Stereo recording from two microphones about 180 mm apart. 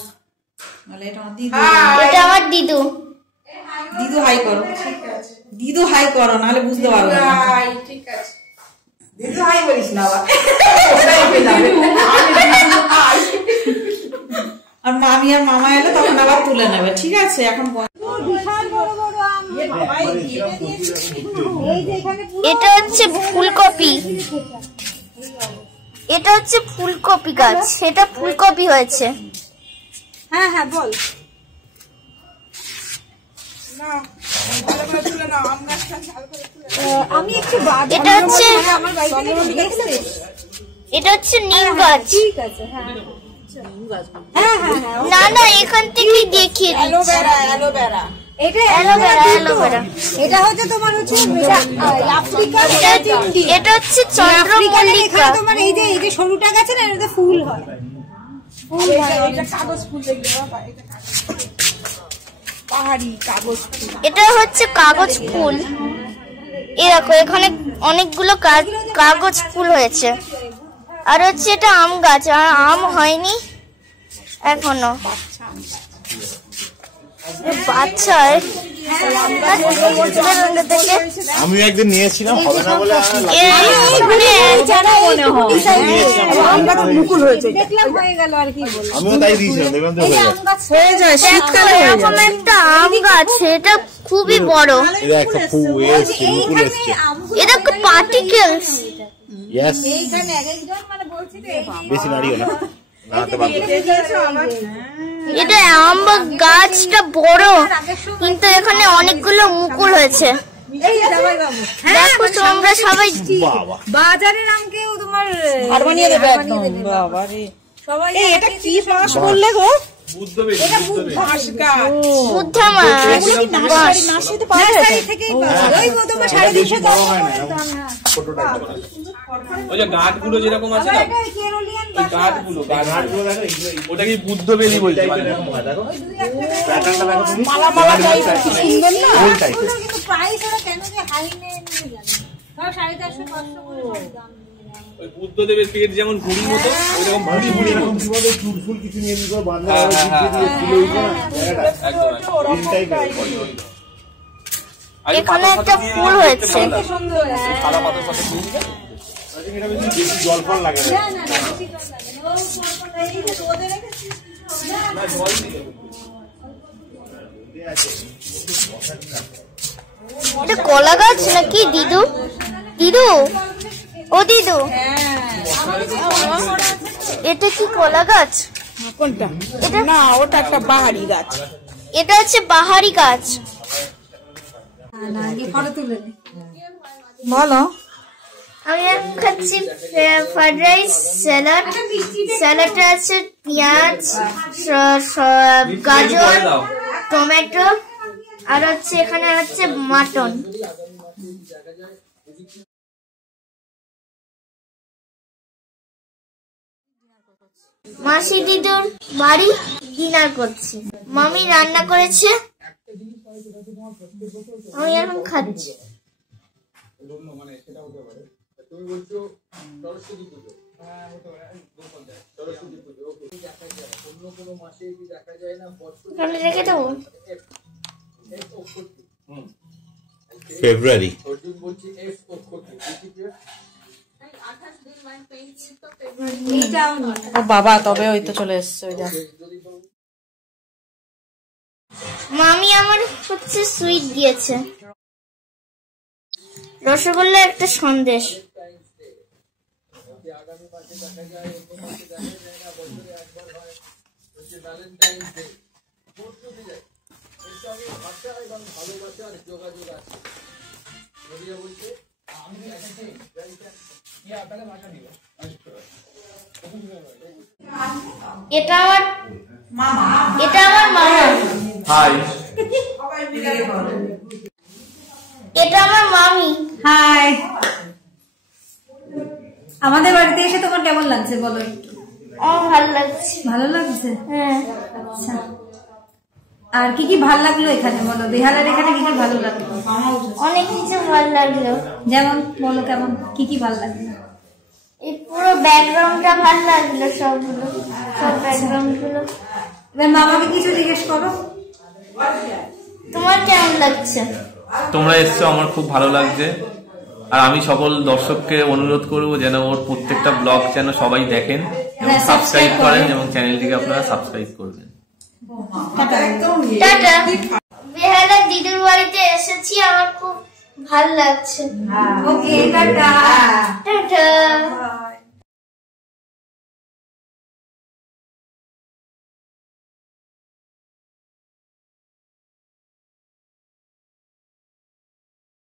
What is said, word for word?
বলে এটা আমার দিদু, এটা আমার দিদু। দিদু হাই করো। ঠিক আছে দিদু হাই করো, নাহলে বুঝতে পারবে না। হাই ঠিক আছে। দিদু হাই বলিস না বাবা। আর মামি আর মামা এলে তখন আবার তুলে নেবে, ঠিক আছে? এখন এটা হচ্ছে ফুলকপি, এটা হচ্ছে ফুলকপি গাছ, সেটা ফুলকপি হয়েছে। হ্যাঁ হ্যাঁ বল। আমি একটু এটা হচ্ছে এটা হচ্ছে নিম গাছ। ঠিক আছে হ্যাঁ না না এখান থেকেই দেখিয়ে দিচ্ছি। অ্যালোভেরা অ্যালোভেরা এটা অ্যালোভেরা অ্যালোভেরা এটা হচ্ছে তোমার হচ্ছে আফ্রিকার চিংড়ি, এটা হচ্ছে চন্দ্রমল্লিকা। তোমার এই যে এই যে সরুটা গাছে না, এটাতে ফুল হয়, ফুল হয়। এটা কাগজ ফুল দেখলে বাবা, এটা কাগজ পাহাড়ি কাগজ ফুল। এটা হচ্ছে কাগজ ফুল। এই দেখো এখানে অনেকগুলো কাগজ ফুল হয়েছে। আর হচ্ছে এটা আম গাছ, আর আম হয়নি এখনো, বাচ্চা। আমি একদিন নিয়েছিলাম, হবে না বলে মুকুল হয়েছে, দেখলাম হয়ে গেল। আর কি বলবো, আমিও তাই দিয়েছিলাম, দেখলাম তো হয়ে যায়। শীতকালে এরকম একটা আম গাছ, এটা খুবই বড়। এটা একটা ফুল এসেছে, মুকুল এসেছে। এটা একটা পার্টিকেলস। यस এইখানে একজন মানে বলছি তো বেশি নাড়িও না, নাড়াতে পারবে। এটা আম গাছটা বড়, কিন্তু এখানে অনেকগুলো মুকুল হয়েছে। দেখো তোমরা সবাই বাজারের আমকেও তোমার আর বানিয়ে দেবে একদম। বাবা রে সবাই এটা কি পাস করলে গো? এটা বুদ্ধঘাস গাছ, বুদ্ধা মাছ। নার্সারি নার্সারিতে পাওয়া যায়, নার্সারি থেকেই পাওয়া যায়। ওই গো তোমার সাড়ে তিনশো টাকা দাম। ছোটটা ওই যে গাছগুলো যেরকম আছে না, ওই গাছগুলো গাছগুলো দেখো, ওটা কি বুদ্ধ বেলি বলতে পারে। দেখো প্যাটার্নটা দেখো তুমি, মালা মালা টাইপের কি সুন্দর না, ফুল টাইপের। কিন্তু প্রাইস ওরা কেন যে হাই নেই আমি জানি না, সব সাড়ে চারশো পাঁচশো করে দাম। ওই বুদ্ধদেবের পেট যেমন ঘুড়ির মতো, ওইরকম ঘুড়ি ঘুড়ি এরকম কিভাবে চুল ফুল কিছু নিয়ে নিয়ে বাঁধা হয়, দিয়ে ফুল হইছে না জায়গাটা একদম এই টাইপের। এখানে একটা ফুল হয়েছে, কি সুন্দর সাদা পাতার সাথে ফুল। এটা বেশি বেশি জল ফল লাগে না, না না বেশি জল লাগে না। ও ফল এই যে রোদে রেখেছিস কিছু হবে না, জল দিলে রোদে আছে। এটা কলা গাছ নাকি দিদু? দিদু ও দিদু, এটা কি কলা গাছ? কোনটা? এটা না, ওটা একটা বাহারি গাছ। এটা হচ্ছে বাহারি গাছ। বলো আমি খাচ্ছি ফ্রাইড রাইস স্যালাড স্যালাডে আছে পেঁয়াজ গাজর টমেটো আর হচ্ছে এখানে হচ্ছে মাটন। মাসি দিদুর বাড়ি ডিনার করছি, মামি রান্না করেছে, আমি এখন খাচ্ছি। রেখে দেবো ফেব্রুয়ারি বাবা, তবে ওই তো চলে এসছে। মামি আমার হচ্ছে সুইট দিয়েছে, রসগোল্লা একটা সন্দেশ। এটা আমার মামা, এটা আমার মামা। হাই। এটা আমার মামি। হাই। আমাদের বাড়িতে এসে তোমার কেমন লাগছে বলো একটু? ও ভালো লাগছে। ভালো লাগছে? হ্যাঁ। আচ্ছা, আর কি কি ভালো লাগলো এখানে বলো? বেহালার এখানে কি কি ভালো লাগলো? অনেক কিছু ভালো লাগলো। যেমন বলো, কেমন কি কি ভালো লাগলো? এই পুরো ব্যাকগ্রাউন্ডটা ভালো লাগলো, সবগুলো সব ব্যাকগ্রাউন্ড গুলো। এবার মামাকে কিছু জিজ্ঞেস করো, তোমার কেমন লাগছে? তোমরা এসছো, আমার খুব ভালো লাগছে। আর আমি সকল দর্শককে অনুরোধ করবো যেন ওর প্রত্যেকটা ব্লগ যেন সবাই দেখেন এবং সাবস্ক্রাইব করেন এবং চ্যানেলটিকে আপনারা সাবস্ক্রাইব করবেন। বেহালা দিদির বাড়িতে এসেছি, আমার খুব ভালো লাগছে। ওকে, টাটা টাটা।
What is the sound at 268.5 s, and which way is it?
A woman's voice, 5° left (ahead or behind).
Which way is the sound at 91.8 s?
10° right (ahead or behind).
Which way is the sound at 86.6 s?
15° right (ahead or behind).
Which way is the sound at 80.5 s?
Centre (ahead or behind).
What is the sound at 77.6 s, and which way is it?
A woman's voice, centre (ahead or behind).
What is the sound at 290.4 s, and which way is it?
A man's voice, 10° right (ahead or behind).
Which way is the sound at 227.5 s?
30° right (ahead or behind).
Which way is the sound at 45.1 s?
Centre (ahead or behind).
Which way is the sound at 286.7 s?
10° left (ahead or behind).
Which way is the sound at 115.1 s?
10° right (ahead or behind).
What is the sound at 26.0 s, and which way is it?
A woman's voice, 15° right (ahead or behind).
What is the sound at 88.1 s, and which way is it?
A man's voice, 45° left (ahead or behind).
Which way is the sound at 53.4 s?
5° right (ahead or behind).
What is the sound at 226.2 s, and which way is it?
A woman's voice, 45° right (ahead or behind).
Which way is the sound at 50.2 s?
20° right (ahead or behind).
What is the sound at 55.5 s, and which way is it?
A woman's voice, 45° left (ahead or behind).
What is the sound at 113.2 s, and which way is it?
A woman's voice, 60° right (ahead or behind).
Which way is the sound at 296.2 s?
15° right (ahead or behind).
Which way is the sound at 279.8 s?
10° left (ahead or behind).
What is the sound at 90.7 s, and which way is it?
A woman's voice, 65° right (ahead or behind).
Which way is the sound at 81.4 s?
55° left (ahead or behind).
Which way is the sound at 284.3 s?
15° right (ahead or behind).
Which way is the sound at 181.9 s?
Centre (ahead or behind).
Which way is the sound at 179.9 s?
45° left (ahead or behind).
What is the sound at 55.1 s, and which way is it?
Child singing, 5° right (ahead or behind).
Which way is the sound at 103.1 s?
20° left (ahead or behind).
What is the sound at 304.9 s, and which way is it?
A man's voice, 10° right (ahead or behind).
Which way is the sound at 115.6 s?
30° left (ahead or behind).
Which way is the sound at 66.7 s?
Centre (ahead or behind).